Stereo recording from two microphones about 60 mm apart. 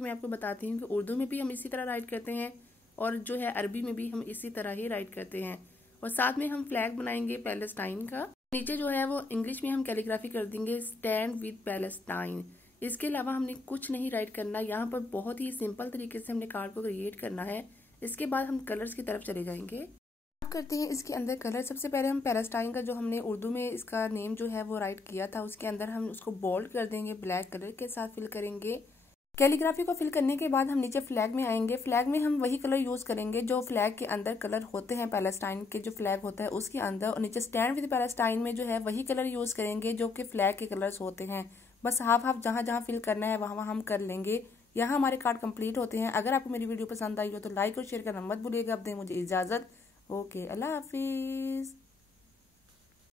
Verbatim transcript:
मैं आपको बताती हूँ कि उर्दू में भी हम इसी तरह राइट करते हैं और जो है अरबी में भी हम इसी तरह ही राइट करते हैं। और साथ में हम फ्लैग बनाएंगे पैलेस्टाइन का। नीचे जो है वो इंग्लिश में हम कैलीग्राफी कर देंगे स्टैंड विद पैलेस्टाइन। इसके अलावा हमने कुछ नहीं राइट करना। यहाँ पर बहुत ही सिंपल तरीके से हमने कार्ड को क्रिएट करना है। इसके बाद हम कलर्स की तरफ चले जाएंगे। करते हैं इसके अंदर कलर। सबसे पहले हम पैलेस्टाइन का जो हमने उर्दू में इसका नेम जो है वो राइट किया था, उसके अंदर हम उसको बोल्ड कर देंगे, ब्लैक कलर के साथ फिल करेंगे। कैलीग्राफी को फिल करने के बाद हम नीचे फ्लैग में आएंगे। फ्लैग में हम वही कलर यूज करेंगे जो फ्लैग के अंदर कलर होते हैं, पैलेस्टाइन के जो फ्लैग होता है उसके अंदर। और नीचे स्टैंड विद पैलेस्टाइन में जो है वही कलर यूज करेंगे जो कि फ्लैग के कलर्स होते हैं। बस हाफ हाफ जहां जहां फिल करना है वहां वहां हम कर लेंगे। यहाँ हमारे कार्ड कंप्लीट होते हैं। अगर आपको मेरी वीडियो पसंद आई हो तो लाइक और शेयर करना मत भूलिएगा। अब दें मुझे इजाजत। ओके, अल्लाह हाफिज।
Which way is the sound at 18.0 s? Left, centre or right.
Left.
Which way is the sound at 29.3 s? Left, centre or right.
Left.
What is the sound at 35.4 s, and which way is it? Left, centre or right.
A woman's voice, left.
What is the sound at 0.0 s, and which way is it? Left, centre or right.
Speech, left.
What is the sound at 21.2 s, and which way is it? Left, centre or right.
A woman's voice, left.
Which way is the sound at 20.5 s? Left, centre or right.
Left.